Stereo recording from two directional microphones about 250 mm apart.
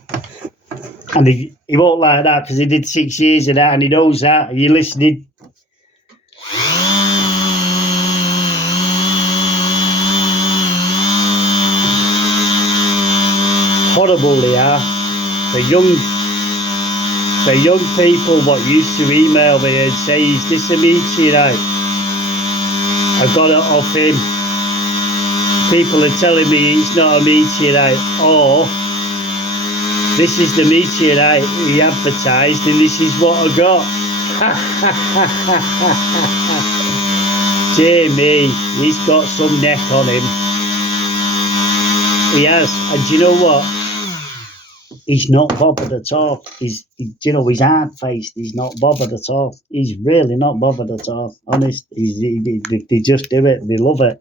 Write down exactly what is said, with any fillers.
And he, he won't like that because he did six years of that and he knows that. Are you listening? Horrible they are. The young, the young people what used to email me and say, is this Amici now? I got it off him. People are telling me it's not Amici now. Or this is the meteorite he advertised and this is what I got. Dear me, he's got some neck on him. He has, and do you know what? He's not bothered at all. He's, he, you know, he's hard-faced. He's not bothered at all. He's really not bothered at all. Honest, he's, he, they, they just do it. They love it.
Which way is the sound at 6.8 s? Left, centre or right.
Centre.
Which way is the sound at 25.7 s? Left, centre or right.
Centre.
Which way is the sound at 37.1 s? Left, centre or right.
Left.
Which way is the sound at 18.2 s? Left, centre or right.
Centre.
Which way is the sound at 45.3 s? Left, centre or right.
Left.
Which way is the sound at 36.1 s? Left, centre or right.
Centre.